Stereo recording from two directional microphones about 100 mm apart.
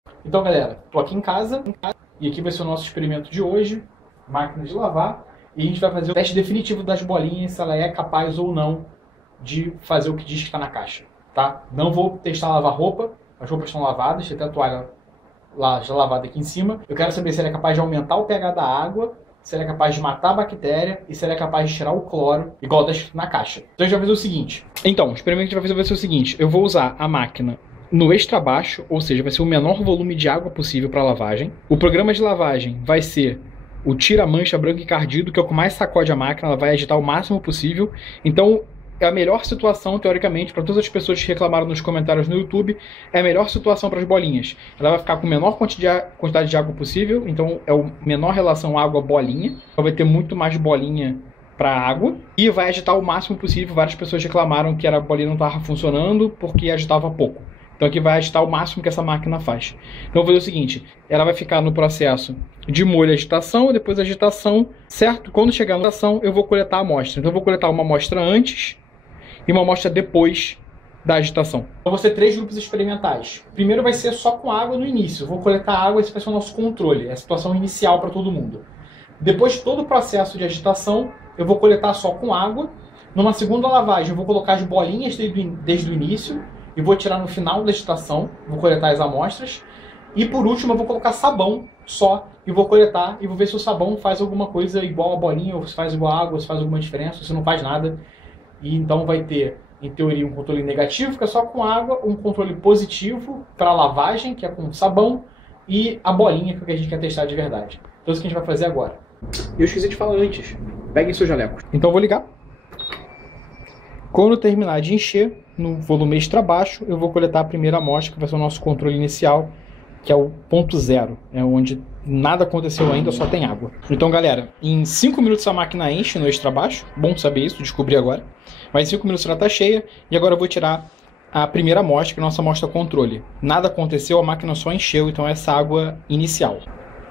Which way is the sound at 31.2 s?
30° left (ahead or behind).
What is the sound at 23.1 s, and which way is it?
Speech, 20° right (ahead or behind).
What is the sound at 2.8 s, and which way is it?
Speech, 40° right (ahead or behind).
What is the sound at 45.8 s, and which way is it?
Speech, 30° left (ahead or behind).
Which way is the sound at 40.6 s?
35° left (ahead or behind).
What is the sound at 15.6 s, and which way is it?
Speech, 35° right (ahead or behind).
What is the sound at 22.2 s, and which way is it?
Speech, 35° right (ahead or behind).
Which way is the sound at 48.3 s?
35° left (ahead or behind).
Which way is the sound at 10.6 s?
35° right (ahead or behind).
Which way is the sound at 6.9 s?
45° right (ahead or behind).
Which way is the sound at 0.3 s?
35° right (ahead or behind).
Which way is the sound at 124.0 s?
30° left (ahead or behind).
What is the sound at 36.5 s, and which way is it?
Speech, 30° left (ahead or behind).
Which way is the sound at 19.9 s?
20° right (ahead or behind).